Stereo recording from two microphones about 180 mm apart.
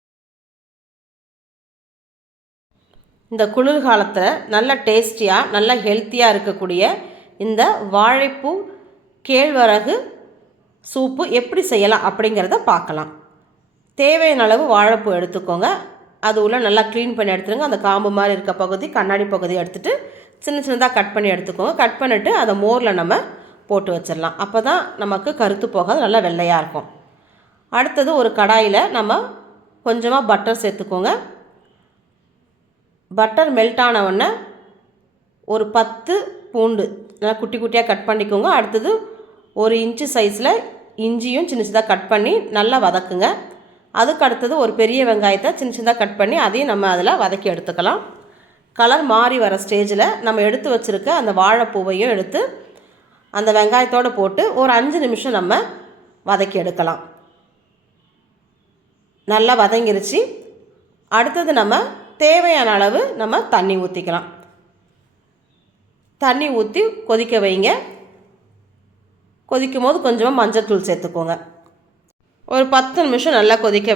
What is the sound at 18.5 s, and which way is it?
A woman's voice, 5° right (ahead or behind).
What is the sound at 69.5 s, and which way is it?
A woman's voice, 10° right (ahead or behind).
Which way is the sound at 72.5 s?
5° right (ahead or behind).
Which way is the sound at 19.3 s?
10° right (ahead or behind).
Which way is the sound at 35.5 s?
10° right (ahead or behind).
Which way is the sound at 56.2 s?
15° right (ahead or behind).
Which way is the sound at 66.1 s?
15° right (ahead or behind).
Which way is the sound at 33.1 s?
15° right (ahead or behind).